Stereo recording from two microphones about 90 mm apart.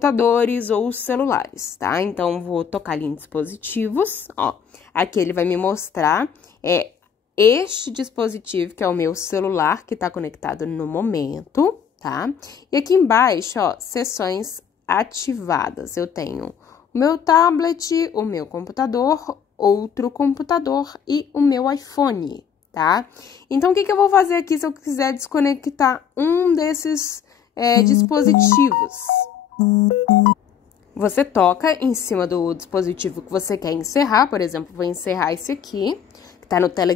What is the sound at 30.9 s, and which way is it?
A woman's voice, 25° left (ahead or behind).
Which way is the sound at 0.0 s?
30° left (ahead or behind).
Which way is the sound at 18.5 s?
40° left (ahead or behind).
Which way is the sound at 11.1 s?
40° left (ahead or behind).